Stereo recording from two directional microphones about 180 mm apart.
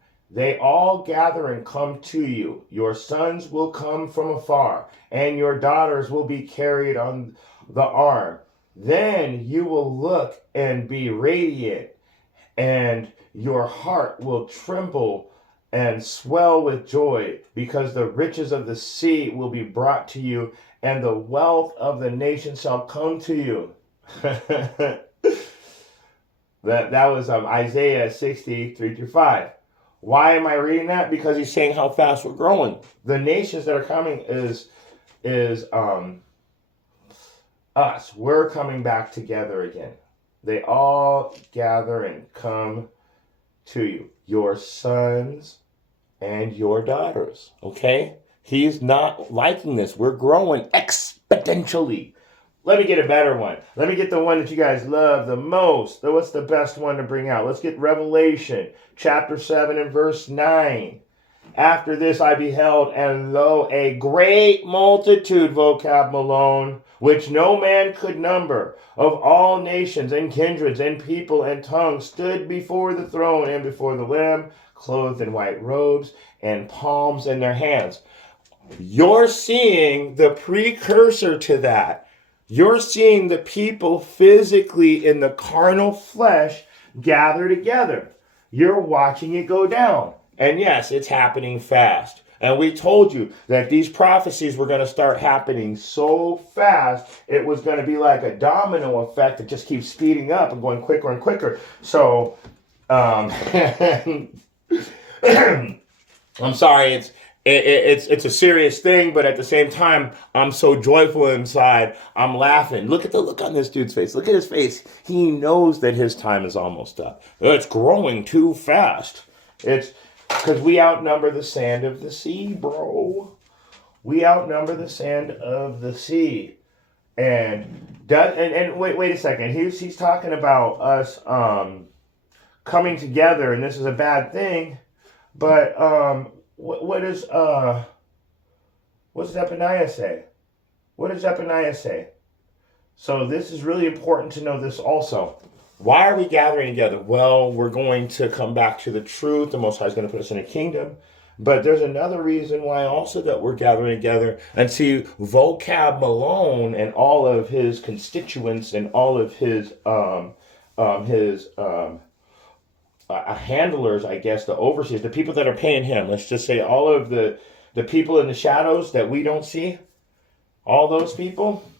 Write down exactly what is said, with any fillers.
They all gather and come to you. Your sons will come from afar, and your daughters will be carried on the arm. Then you will look and be radiant, and your heart will tremble and swell with joy, because the riches of the sea will be brought to you, and the wealth of the nations shall come to you. that, that was um, Isaiah sixty, three through five. Why am I reading that? Because he's saying how fast we're growing. The nations that are coming is, is um, us. We're coming back together again. They all gather and come to you. Your sons and your daughters. Okay? He's not liking this. We're growing exponentially. Let me get a better one. Let me get the one that you guys love the most. What's the best one to bring out? Let's get Revelation chapter seven and verse nine. After this I beheld, and lo, a great multitude, vocab Malone, which no man could number, of all nations and kindreds and people and tongues, stood before the throne and before the Lamb, clothed in white robes and palms in their hands. You're seeing the precursor to that. You're seeing the people physically in the carnal flesh gather together. You're watching it go down. And yes, it's happening fast. And we told you that these prophecies were going to start happening so fast, it was going to be like a domino effect that just keeps speeding up and going quicker and quicker. So, um, I'm sorry, it's It, it, it's it's a serious thing, but at the same time, I'm so joyful inside. I'm laughing. Look at the look on this dude's face. Look at his face. He knows that his time is almost up. It's growing too fast. It's because we outnumber the sand of the sea, bro. We outnumber the sand of the sea. And does and, and wait wait a second. He's he's talking about us um coming together, and this is a bad thing, but um. What, what does, uh, what does Zephaniah say? What does Zephaniah say? So this is really important to know this also. Why are we gathering together? Well, we're going to come back to the truth. The Most High is going to put us in a kingdom. But there's another reason why also that we're gathering together. And see, Vocab Malone and all of his constituents and all of his, um, um, his, um, Uh, handlers, I guess, the overseers, the people that are paying him. Let's just say all of the, the people in the shadows that we don't see, all those people,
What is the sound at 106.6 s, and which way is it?
Speech, 35° left (ahead or behind).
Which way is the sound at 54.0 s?
15° left (ahead or behind).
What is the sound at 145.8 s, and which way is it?
Speech, 40° left (ahead or behind).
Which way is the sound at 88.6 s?
5° right (ahead or behind).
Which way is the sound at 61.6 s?
30° left (ahead or behind).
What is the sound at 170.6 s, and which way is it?
Speech, 30° left (ahead or behind).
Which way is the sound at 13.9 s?
25° left (ahead or behind).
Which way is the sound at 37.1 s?
25° left (ahead or behind).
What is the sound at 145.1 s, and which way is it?
Speech, 25° left (ahead or behind).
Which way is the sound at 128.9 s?
20° left (ahead or behind).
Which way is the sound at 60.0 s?
35° left (ahead or behind).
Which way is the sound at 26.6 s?
25° left (ahead or behind).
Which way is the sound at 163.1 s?
35° left (ahead or behind).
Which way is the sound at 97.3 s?
25° left (ahead or behind).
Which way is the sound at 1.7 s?
25° left (ahead or behind).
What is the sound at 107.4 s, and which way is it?
Speech, 45° left (ahead or behind).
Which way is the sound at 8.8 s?
25° left (ahead or behind).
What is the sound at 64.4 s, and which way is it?
Speech, 30° left (ahead or behind).